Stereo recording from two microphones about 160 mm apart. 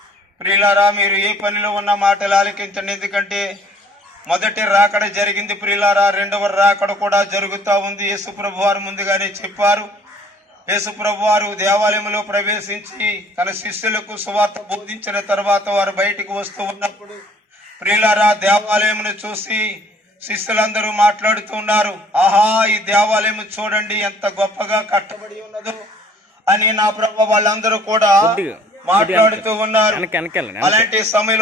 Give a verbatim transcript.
ప్రియులారా, మీరు ఏ పనిలో ఉన్న మాటలు ఆలకించండి, ఎందుకంటే మొదటి రాకడ జరిగింది ప్రియులారా, రెండవ రాకడ కూడా జరుగుతూ ఉంది. యేసు ప్రభు వారు ముందుగానే చెప్పారు. యేసు ప్రభు వారు దేవాలయంలో ప్రవేశించి తన శిష్యులకు సువార్త బోధించిన తర్వాత వారు బయటికి వస్తూ ఉన్నప్పుడు ప్రియులారా, దేవాలయమును చూసి శిష్యులందరూ మాట్లాడుతూ ఉన్నారు, ఆహా ఈ దేవాలయం చూడండి ఎంత గొప్పగా కట్టబడి ఉన్నదో అని నా ప్రభు వాళ్ళందరూ కూడా మాట్లాడుతూ ఉన్నారు. అలాంటి సమయంలో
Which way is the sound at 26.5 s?
20° right (ahead or behind).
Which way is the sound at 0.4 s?
10° right (ahead or behind).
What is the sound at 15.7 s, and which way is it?
A man's voice, 10° right (ahead or behind).